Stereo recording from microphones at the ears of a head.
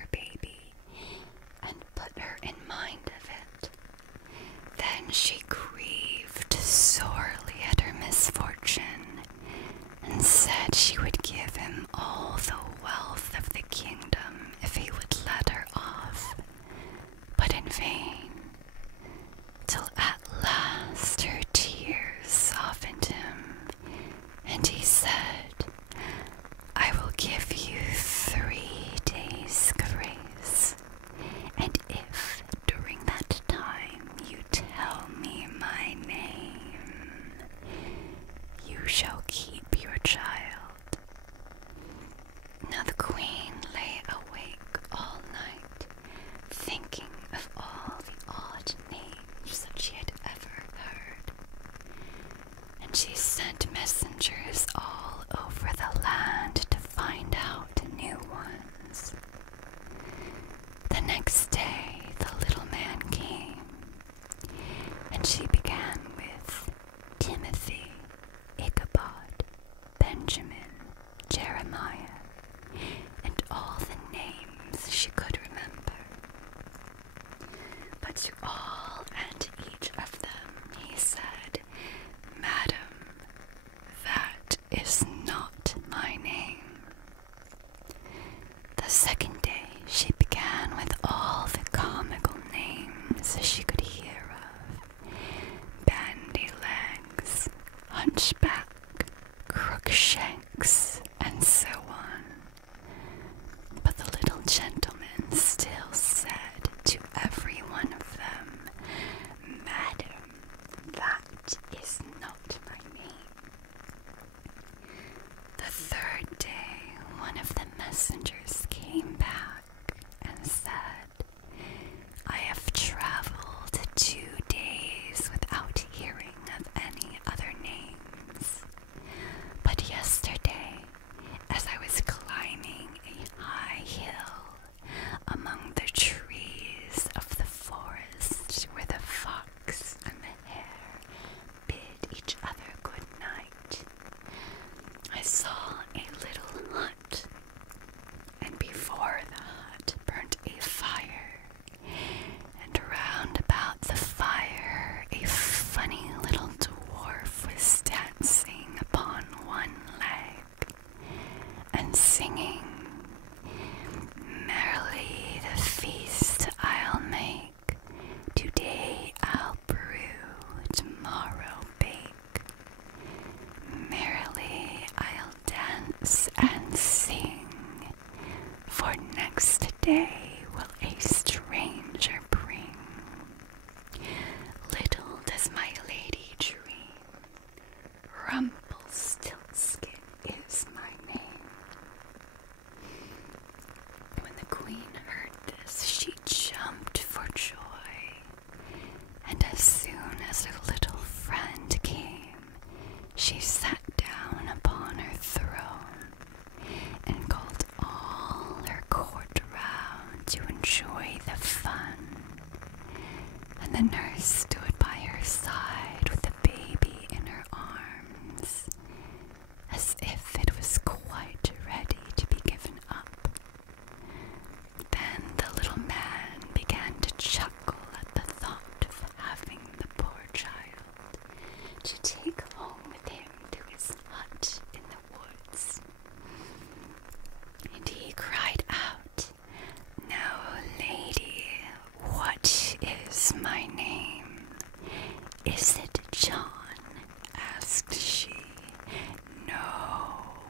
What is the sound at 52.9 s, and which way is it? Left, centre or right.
Whispering, left.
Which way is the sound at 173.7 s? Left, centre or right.
Right.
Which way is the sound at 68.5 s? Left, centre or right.
Left.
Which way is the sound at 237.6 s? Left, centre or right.
Right.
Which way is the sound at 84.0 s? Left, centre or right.
Right.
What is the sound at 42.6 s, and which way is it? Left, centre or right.
Whispering, right.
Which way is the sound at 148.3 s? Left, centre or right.
Right.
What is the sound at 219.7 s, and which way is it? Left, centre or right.
Whispering, left.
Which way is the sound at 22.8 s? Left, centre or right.
Right.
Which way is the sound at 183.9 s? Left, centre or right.
Right.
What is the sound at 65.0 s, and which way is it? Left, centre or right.
Whispering, left.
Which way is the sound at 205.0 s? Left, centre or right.
Left.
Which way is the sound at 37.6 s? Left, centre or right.
Right.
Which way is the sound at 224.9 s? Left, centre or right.
Left.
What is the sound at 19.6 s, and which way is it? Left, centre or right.
Whispering, right.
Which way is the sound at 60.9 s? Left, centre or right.
Left.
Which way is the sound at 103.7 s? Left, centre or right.
Right.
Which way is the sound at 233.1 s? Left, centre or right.
Right.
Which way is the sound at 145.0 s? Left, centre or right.
Right.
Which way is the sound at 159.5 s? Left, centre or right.
Right.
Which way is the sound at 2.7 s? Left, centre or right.
Right.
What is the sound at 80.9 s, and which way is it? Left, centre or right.
Whispering, right.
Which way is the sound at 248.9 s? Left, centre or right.
Right.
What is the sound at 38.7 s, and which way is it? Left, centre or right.
Whispering, right.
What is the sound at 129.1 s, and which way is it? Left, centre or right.
Whispering, left.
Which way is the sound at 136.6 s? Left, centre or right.
Left.